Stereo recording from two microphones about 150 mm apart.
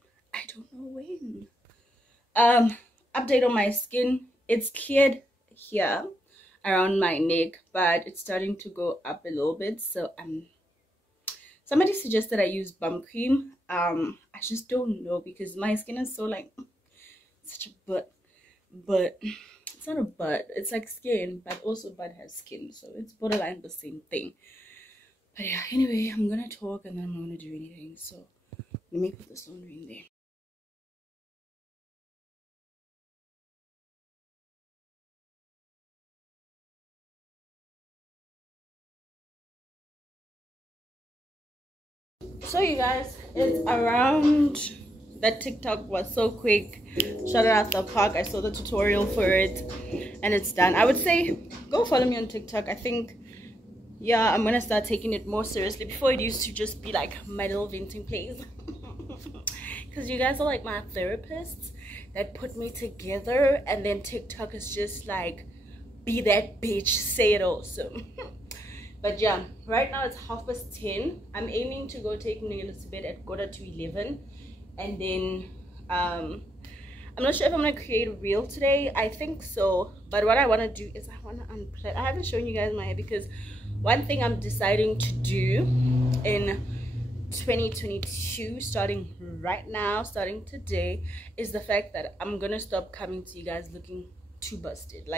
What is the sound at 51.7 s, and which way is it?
A woman's voice, 25° left (ahead or behind).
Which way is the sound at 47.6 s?
20° left (ahead or behind).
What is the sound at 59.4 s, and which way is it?
A woman's voice, 10° left (ahead or behind).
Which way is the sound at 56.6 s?
5° left (ahead or behind).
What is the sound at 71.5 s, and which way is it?
Speech, 15° left (ahead or behind).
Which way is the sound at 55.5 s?
20° left (ahead or behind).